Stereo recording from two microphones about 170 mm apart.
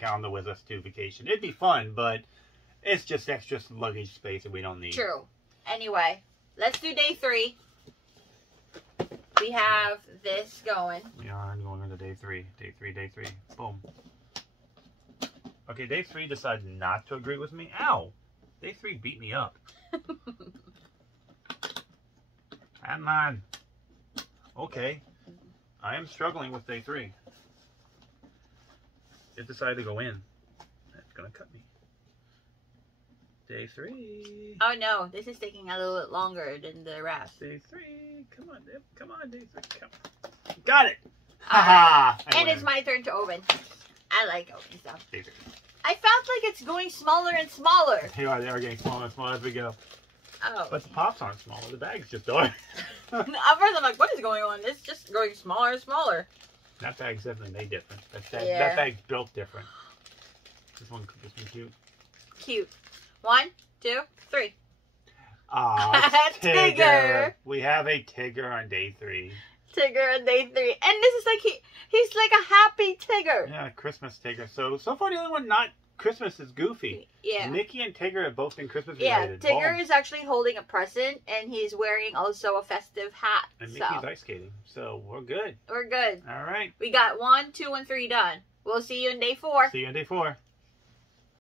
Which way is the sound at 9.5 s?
5° left (ahead or behind).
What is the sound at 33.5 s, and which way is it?
Speech, 20° right (ahead or behind).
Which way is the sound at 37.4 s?
20° right (ahead or behind).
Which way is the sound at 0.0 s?
5° left (ahead or behind).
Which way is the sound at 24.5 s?
5° right (ahead or behind).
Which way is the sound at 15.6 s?
5° right (ahead or behind).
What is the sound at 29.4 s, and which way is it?
Speech, 20° right (ahead or behind).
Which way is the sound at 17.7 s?
20° right (ahead or behind).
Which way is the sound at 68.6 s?
5° left (ahead or behind).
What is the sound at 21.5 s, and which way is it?
Typing, 25° right (ahead or behind).